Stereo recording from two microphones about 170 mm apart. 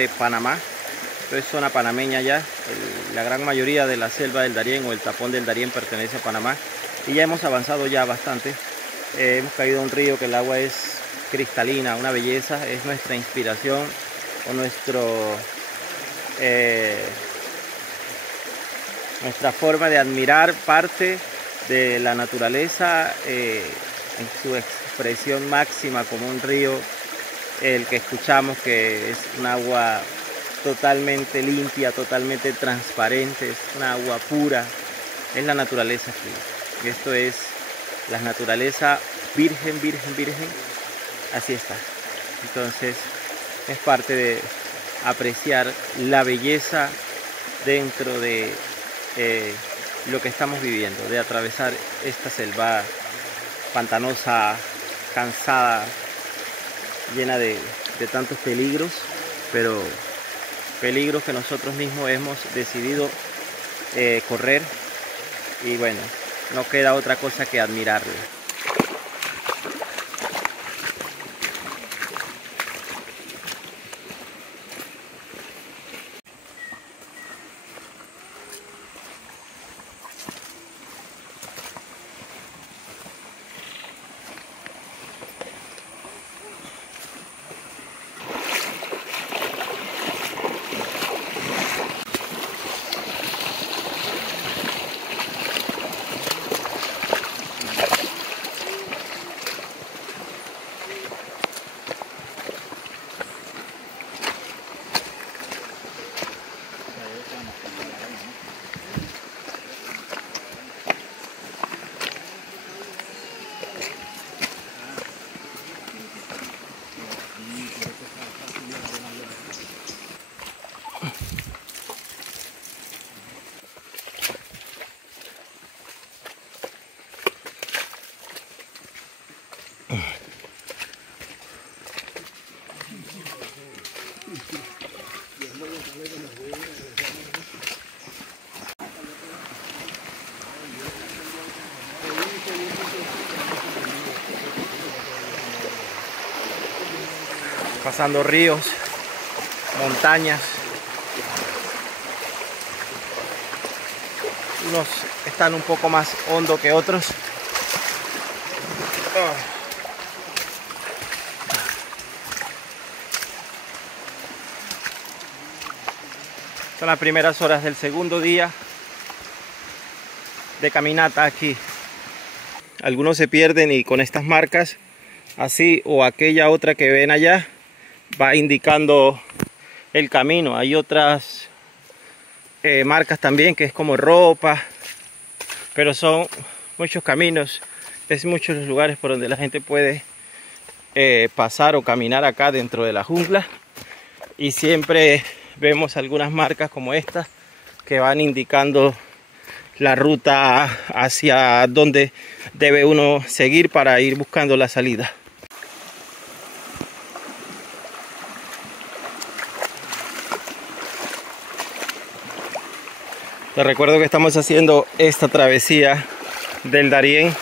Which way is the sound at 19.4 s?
15° left (ahead or behind).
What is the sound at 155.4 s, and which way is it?
Speech, 15° left (ahead or behind).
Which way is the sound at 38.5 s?
10° left (ahead or behind).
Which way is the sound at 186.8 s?
10° right (ahead or behind).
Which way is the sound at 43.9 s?
10° left (ahead or behind).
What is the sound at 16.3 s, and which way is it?
Speech, 15° left (ahead or behind).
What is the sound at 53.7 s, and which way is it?
Speech, 5° left (ahead or behind).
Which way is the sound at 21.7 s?
15° left (ahead or behind).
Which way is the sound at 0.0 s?
5° left (ahead or behind).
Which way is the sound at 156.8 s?
20° left (ahead or behind).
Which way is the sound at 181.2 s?
20° right (ahead or behind).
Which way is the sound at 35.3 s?
10° left (ahead or behind).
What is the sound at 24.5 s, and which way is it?
Speech, 15° left (ahead or behind).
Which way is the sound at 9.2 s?
15° left (ahead or behind).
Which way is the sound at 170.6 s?
15° left (ahead or behind).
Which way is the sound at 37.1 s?
10° left (ahead or behind).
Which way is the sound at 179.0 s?
10° right (ahead or behind).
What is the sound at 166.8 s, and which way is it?
Speech, 10° left (ahead or behind).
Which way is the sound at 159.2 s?
15° left (ahead or behind).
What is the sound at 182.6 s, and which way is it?
Speech, 15° right (ahead or behind).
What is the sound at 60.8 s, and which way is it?
Speech, 10° left (ahead or behind).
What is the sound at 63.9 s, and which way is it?
Speech, 15° left (ahead or behind).